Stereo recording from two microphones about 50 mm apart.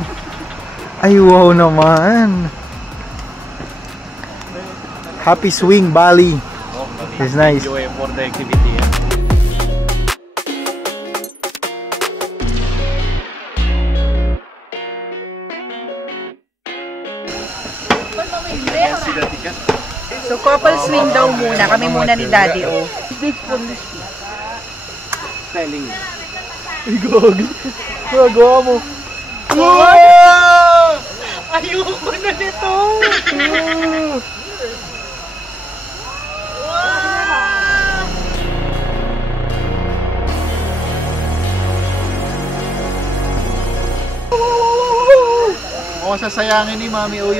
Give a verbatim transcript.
Ay, wow naman. Happy Swing Bali. Oh, it's nice. Enjoy for the activity. Yeah? So couple swing daw muna. Kami muna ni Daddy O. Selling. Ay, gagi. Magawa mo. Wow! Ayoko na nito! Wow! O, sasayangin ni Mami O.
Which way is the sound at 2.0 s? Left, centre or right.
Left.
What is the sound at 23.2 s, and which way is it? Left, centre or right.
Speech, right.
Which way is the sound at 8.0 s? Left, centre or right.
Right.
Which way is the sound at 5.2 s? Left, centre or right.
Left.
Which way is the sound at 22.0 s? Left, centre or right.
Centre.